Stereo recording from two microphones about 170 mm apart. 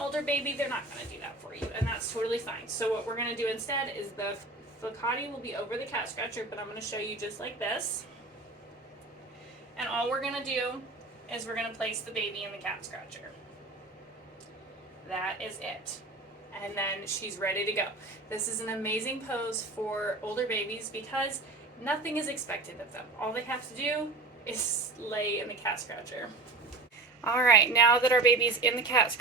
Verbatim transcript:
older baby, they're not going to do that for you, and that's totally fine. So what we're going to do instead is the Flicati will be over the cat scratcher, but I'm going to show you just like this. And all we're going to do is we're going to place the baby in the cat scratcher. That is it. And then she's ready to go. This is an amazing pose for older babies because nothing is expected of them. All they have to do is lay in the cat scratcher. All right, now that our baby's in the cat scratcher,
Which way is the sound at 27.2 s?
15° left (ahead or behind).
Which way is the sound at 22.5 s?
15° left (ahead or behind).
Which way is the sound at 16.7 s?
15° left (ahead or behind).